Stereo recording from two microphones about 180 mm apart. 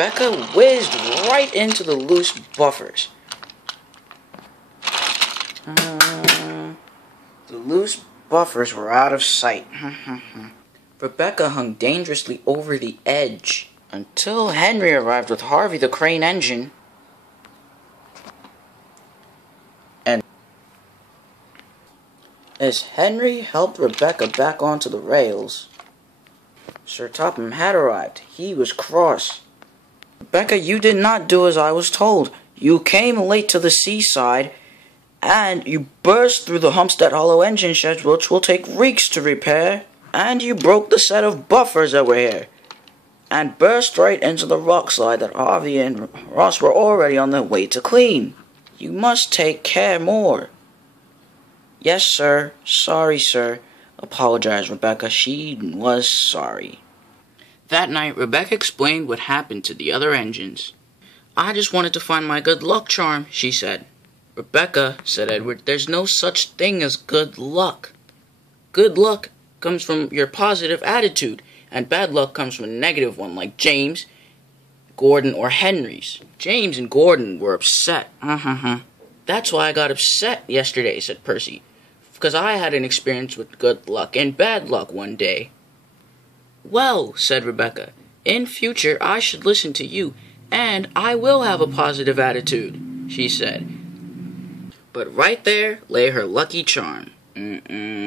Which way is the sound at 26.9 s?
15° right (ahead or behind).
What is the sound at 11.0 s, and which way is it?
Speech, 15° right (ahead or behind).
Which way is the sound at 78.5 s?
10° left (ahead or behind).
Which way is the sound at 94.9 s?
5° right (ahead or behind).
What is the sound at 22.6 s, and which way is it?
Speech, 20° right (ahead or behind).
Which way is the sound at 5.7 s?
10° right (ahead or behind).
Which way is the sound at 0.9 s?
10° right (ahead or behind).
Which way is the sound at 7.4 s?
15° left (ahead or behind).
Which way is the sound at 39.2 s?
10° right (ahead or behind).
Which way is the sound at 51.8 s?
5° right (ahead or behind).